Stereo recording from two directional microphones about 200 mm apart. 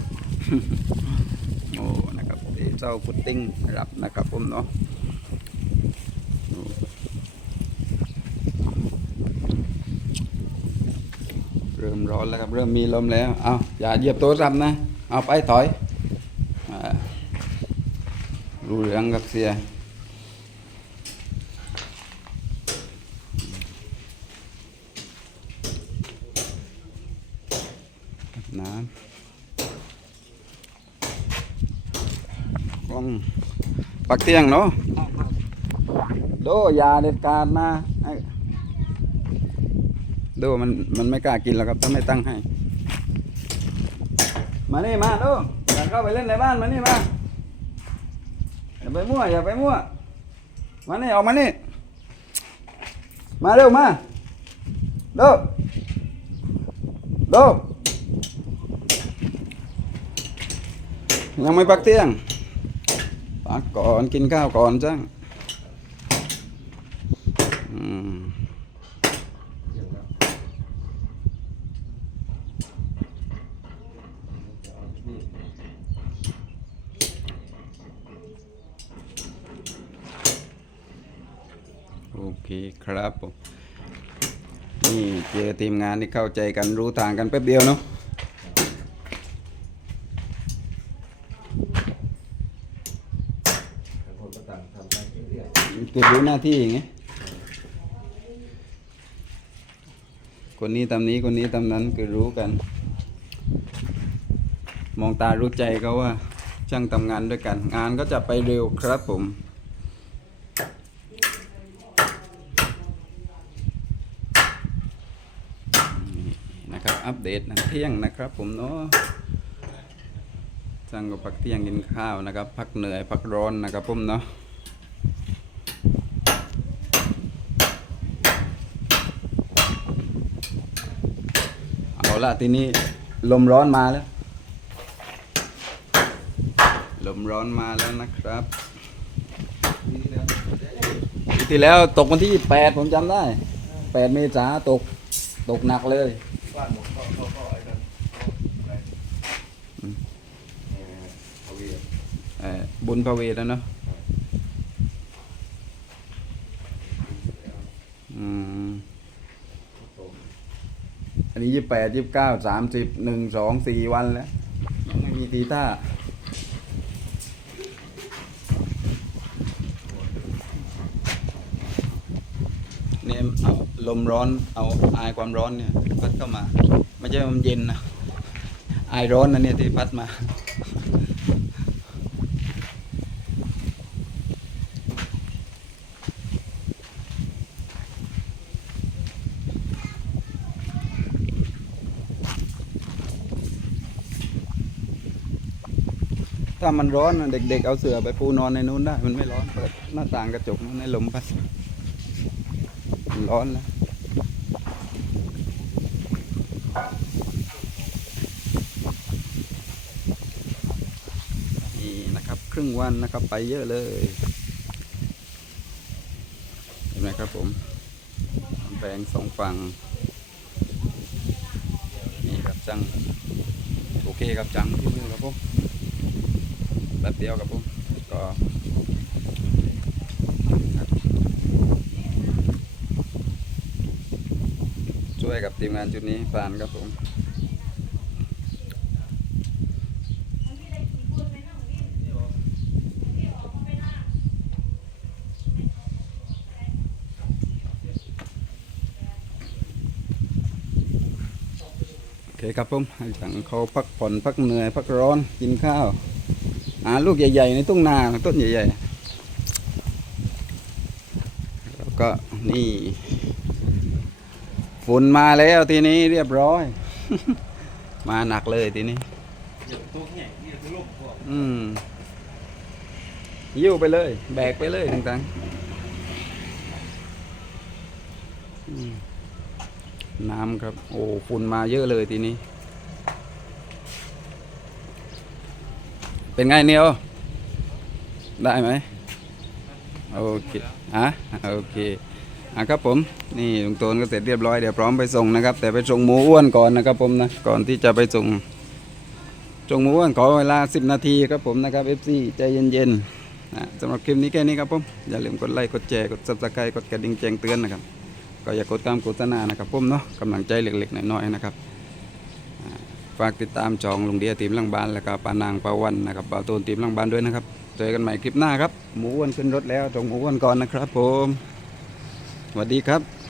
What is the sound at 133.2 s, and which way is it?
Speech, 10° right (ahead or behind).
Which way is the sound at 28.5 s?
Centre (ahead or behind).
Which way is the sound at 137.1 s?
10° left (ahead or behind).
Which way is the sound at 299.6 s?
5° right (ahead or behind).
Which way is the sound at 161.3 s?
15° right (ahead or behind).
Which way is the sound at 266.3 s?
15° right (ahead or behind).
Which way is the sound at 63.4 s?
20° left (ahead or behind).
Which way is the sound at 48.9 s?
10° right (ahead or behind).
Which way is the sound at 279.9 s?
Centre (ahead or behind).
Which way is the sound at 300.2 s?
Centre (ahead or behind).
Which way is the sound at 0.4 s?
5° right (ahead or behind).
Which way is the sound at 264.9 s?
5° left (ahead or behind).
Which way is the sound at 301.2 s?
15° left (ahead or behind).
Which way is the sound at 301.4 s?
25° left (ahead or behind).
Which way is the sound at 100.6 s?
5° left (ahead or behind).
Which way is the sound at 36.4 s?
25° right (ahead or behind).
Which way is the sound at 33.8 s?
Centre (ahead or behind).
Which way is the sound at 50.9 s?
10° right (ahead or behind).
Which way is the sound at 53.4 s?
15° left (ahead or behind).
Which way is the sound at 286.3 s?
5° right (ahead or behind).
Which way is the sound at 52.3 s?
10° right (ahead or behind).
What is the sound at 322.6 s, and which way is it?
Speech, 5° left (ahead or behind).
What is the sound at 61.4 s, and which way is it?
Speech, 15° right (ahead or behind).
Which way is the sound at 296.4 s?
25° right (ahead or behind).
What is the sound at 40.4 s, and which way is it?
Speech, 10° right (ahead or behind).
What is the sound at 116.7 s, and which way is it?
Speech, centre (ahead or behind).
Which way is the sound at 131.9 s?
Centre (ahead or behind).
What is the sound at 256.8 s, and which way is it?
Speech, 5° right (ahead or behind).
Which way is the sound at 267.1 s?
Centre (ahead or behind).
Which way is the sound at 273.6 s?
5° right (ahead or behind).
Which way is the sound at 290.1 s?
5° right (ahead or behind).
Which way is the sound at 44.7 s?
20° right (ahead or behind).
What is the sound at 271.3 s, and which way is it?
Speech, 5° left (ahead or behind).